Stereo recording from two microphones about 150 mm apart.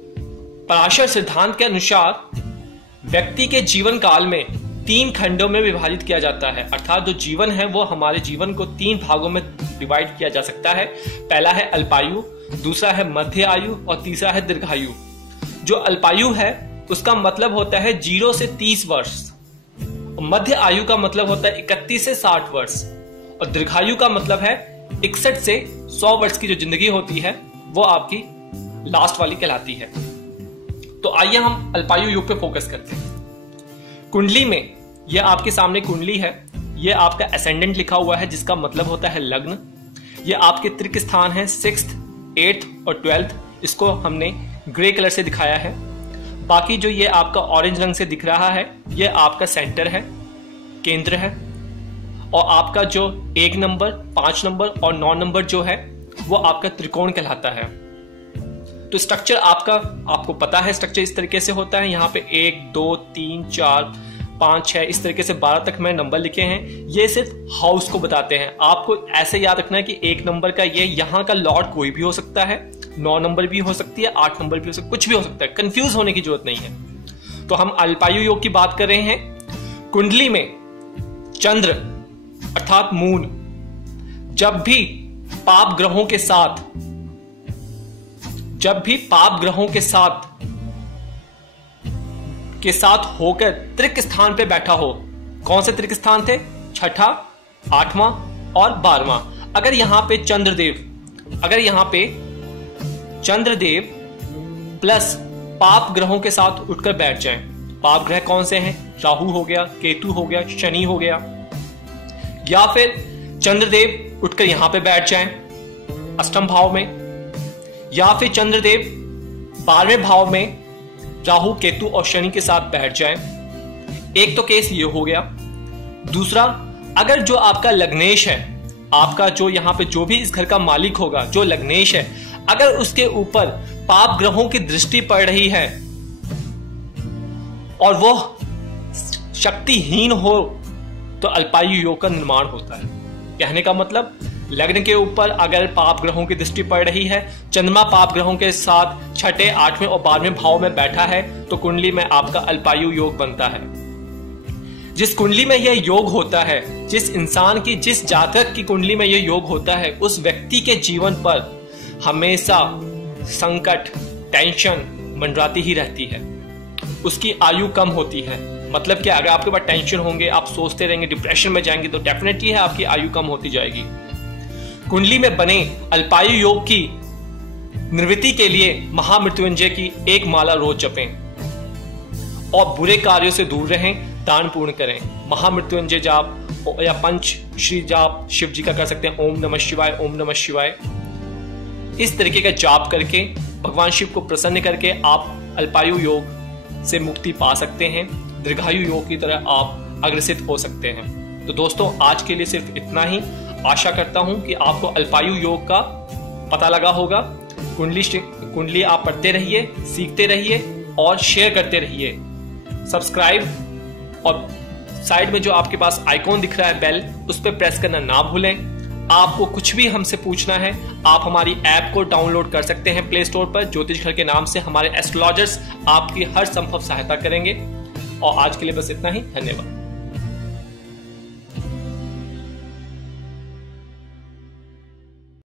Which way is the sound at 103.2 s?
55° left (ahead or behind).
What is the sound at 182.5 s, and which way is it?
A man's voice, 55° left (ahead or behind).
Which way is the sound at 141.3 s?
55° left (ahead or behind).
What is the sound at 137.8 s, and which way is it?
A man's voice, 55° left (ahead or behind).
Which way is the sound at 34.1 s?
45° left (ahead or behind).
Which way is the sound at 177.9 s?
50° left (ahead or behind).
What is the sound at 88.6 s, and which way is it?
A man's voice, 55° left (ahead or behind).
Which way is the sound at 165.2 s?
55° left (ahead or behind).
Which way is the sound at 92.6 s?
50° left (ahead or behind).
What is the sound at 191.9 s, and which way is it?
Speech, 55° left (ahead or behind).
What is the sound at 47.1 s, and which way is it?
Speech, 55° left (ahead or behind).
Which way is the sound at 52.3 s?
55° left (ahead or behind).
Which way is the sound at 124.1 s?
50° left (ahead or behind).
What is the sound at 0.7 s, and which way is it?
Speech, 50° left (ahead or behind).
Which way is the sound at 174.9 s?
50° left (ahead or behind).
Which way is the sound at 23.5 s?
50° left (ahead or behind).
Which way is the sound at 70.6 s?
50° left (ahead or behind).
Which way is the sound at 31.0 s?
50° left (ahead or behind).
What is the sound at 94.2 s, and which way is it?
A man's voice, 65° left (ahead or behind).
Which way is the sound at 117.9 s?
55° left (ahead or behind).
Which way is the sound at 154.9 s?
45° left (ahead or behind).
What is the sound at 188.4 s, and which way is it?
Speech, 55° left (ahead or behind).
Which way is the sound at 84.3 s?
55° left (ahead or behind).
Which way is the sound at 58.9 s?
50° left (ahead or behind).